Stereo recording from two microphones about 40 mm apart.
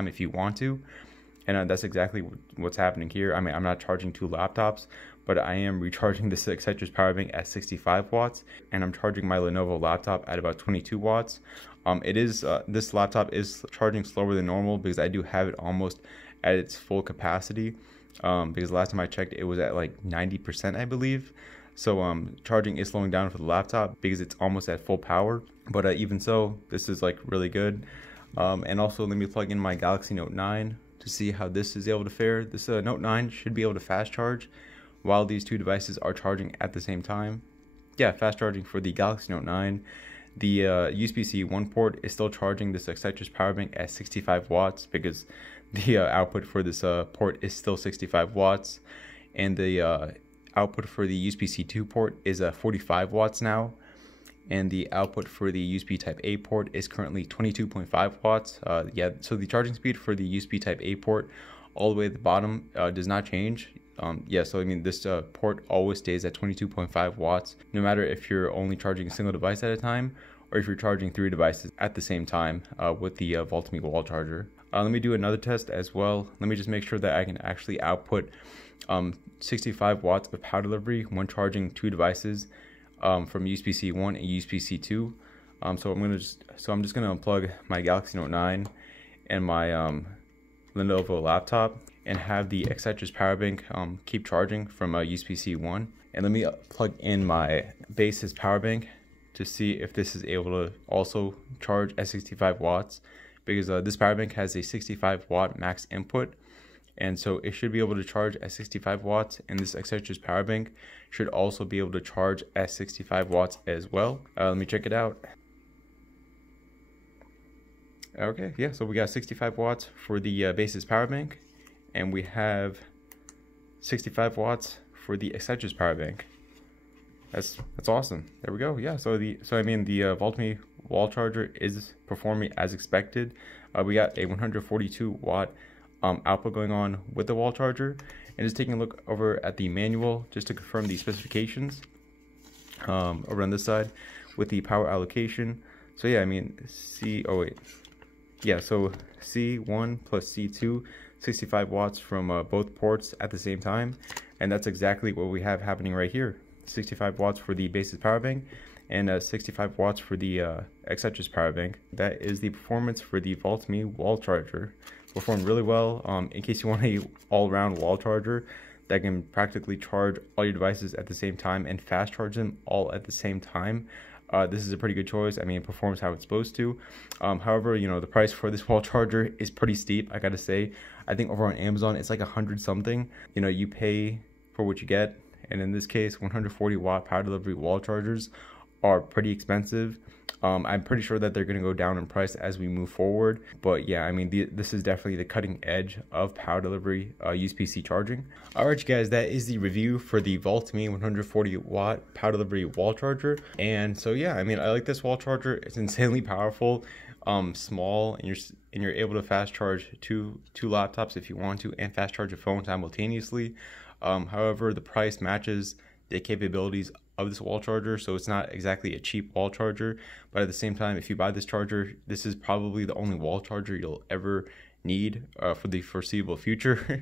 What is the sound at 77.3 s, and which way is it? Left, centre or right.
Speech, centre.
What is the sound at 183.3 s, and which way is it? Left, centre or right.
Speech, left.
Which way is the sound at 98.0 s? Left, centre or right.
Left.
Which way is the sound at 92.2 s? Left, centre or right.
Left.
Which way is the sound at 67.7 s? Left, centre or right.
Left.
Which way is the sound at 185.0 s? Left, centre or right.
Left.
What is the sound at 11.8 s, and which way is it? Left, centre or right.
Speech, centre.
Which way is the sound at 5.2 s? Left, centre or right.
Left.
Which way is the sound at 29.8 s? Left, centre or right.
Left.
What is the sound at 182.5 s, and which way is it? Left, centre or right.
Speech, left.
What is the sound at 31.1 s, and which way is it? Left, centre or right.
Speech, centre.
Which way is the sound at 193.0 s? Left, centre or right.
Left.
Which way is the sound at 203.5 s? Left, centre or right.
Right.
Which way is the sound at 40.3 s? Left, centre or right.
Left.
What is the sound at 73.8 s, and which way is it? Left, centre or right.
Speech, left.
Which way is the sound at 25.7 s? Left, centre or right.
Left.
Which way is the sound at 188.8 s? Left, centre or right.
Left.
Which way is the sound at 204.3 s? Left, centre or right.
Centre.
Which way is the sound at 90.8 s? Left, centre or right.
Left.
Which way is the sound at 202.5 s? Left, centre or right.
Right.